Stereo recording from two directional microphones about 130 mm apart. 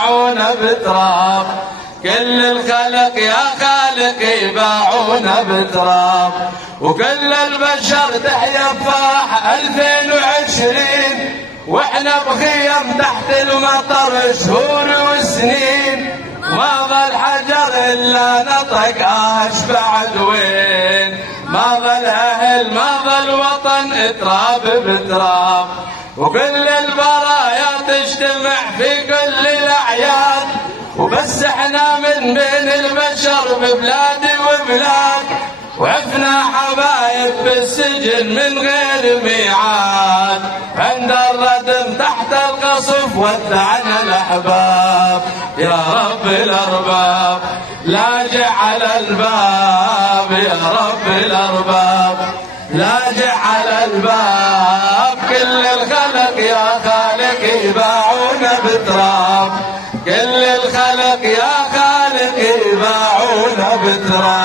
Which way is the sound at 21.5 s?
15° left (ahead or behind).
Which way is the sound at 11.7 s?
5° left (ahead or behind).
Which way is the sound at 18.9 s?
20° left (ahead or behind).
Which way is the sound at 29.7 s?
10° left (ahead or behind).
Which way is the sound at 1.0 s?
40° left (ahead or behind).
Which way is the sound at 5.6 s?
20° left (ahead or behind).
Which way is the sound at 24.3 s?
5° left (ahead or behind).